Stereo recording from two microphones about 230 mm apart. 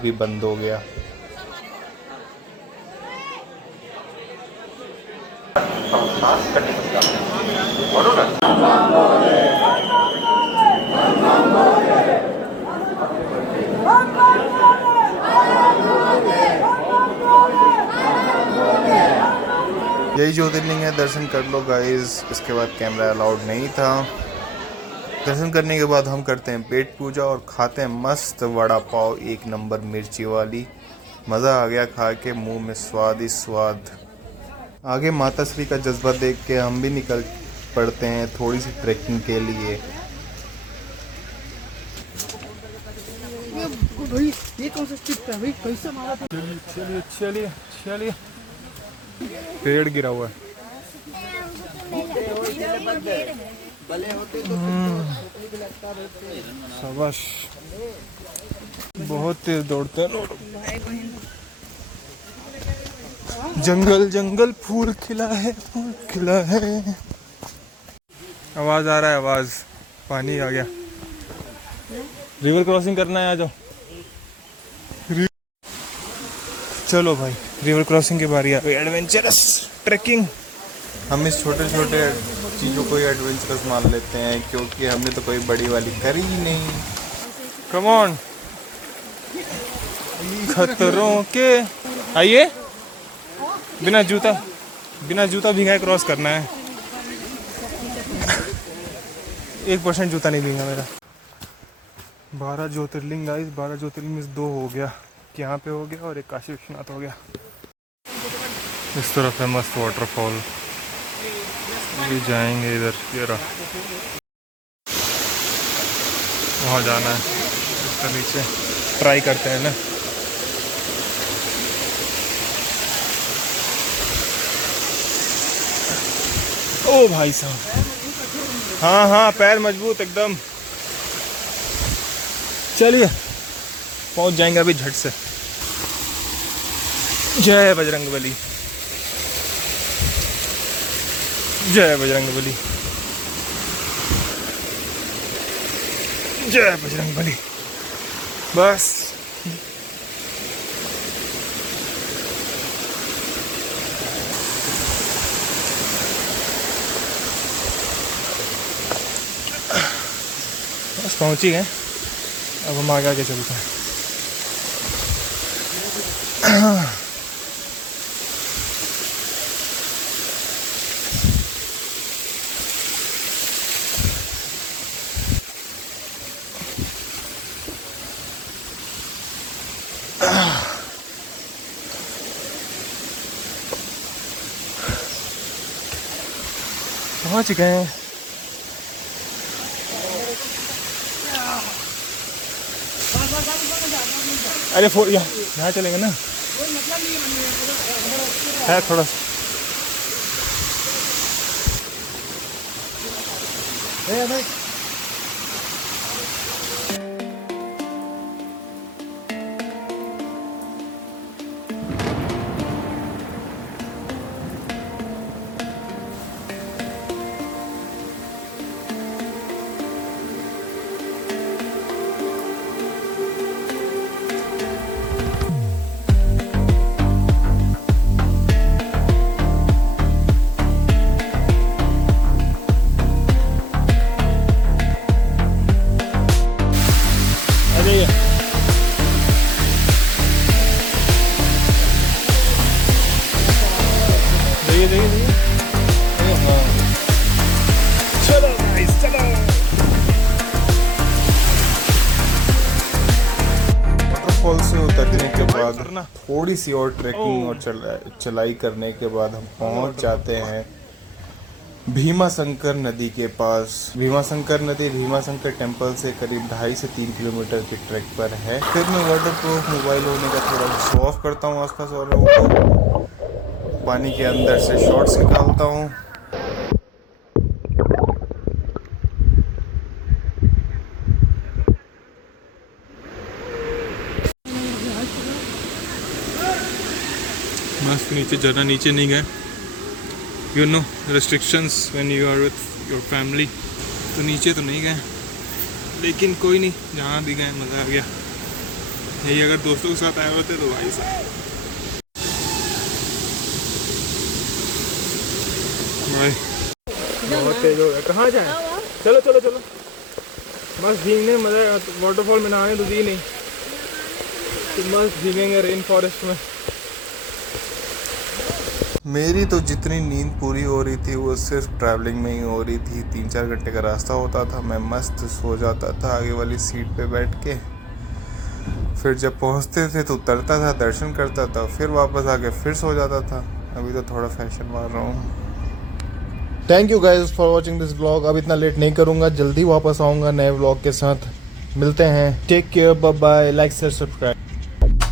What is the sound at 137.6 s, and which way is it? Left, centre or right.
Speech, centre.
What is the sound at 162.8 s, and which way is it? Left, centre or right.
Speech, centre.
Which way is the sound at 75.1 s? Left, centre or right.
Centre.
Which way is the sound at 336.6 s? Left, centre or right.
Centre.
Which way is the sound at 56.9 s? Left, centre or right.
Right.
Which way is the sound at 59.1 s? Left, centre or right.
Centre.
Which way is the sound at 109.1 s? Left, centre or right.
Centre.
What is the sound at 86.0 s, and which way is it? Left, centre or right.
Speech, centre.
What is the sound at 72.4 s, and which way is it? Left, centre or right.
A man's voice, left.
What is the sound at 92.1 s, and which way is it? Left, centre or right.
Speech, centre.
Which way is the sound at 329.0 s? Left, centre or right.
Centre.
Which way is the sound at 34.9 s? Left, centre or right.
Centre.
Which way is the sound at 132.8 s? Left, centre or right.
Left.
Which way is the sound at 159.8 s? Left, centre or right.
Centre.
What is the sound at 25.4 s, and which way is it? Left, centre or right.
Speech, centre.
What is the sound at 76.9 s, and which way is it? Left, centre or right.
Speech, centre.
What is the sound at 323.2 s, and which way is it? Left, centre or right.
Speech, centre.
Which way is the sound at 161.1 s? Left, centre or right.
Centre.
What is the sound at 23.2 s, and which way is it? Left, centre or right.
Speech, centre.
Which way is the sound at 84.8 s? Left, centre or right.
Centre.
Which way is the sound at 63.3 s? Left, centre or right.
Centre.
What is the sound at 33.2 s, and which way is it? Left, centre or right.
Speech, centre.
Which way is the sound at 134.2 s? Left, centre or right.
Centre.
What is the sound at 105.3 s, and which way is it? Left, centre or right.
Speech, centre.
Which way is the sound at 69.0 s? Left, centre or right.
Centre.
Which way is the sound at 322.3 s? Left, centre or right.
Centre.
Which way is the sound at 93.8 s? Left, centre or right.
Centre.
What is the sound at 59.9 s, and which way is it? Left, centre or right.
Speech, centre.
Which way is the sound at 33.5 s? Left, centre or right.
Centre.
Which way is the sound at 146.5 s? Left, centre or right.
Centre.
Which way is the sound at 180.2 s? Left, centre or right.
Centre.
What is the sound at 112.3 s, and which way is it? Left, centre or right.
Speech, centre.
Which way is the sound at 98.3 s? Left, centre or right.
Centre.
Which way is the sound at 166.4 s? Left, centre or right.
Centre.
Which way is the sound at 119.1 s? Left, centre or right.
Centre.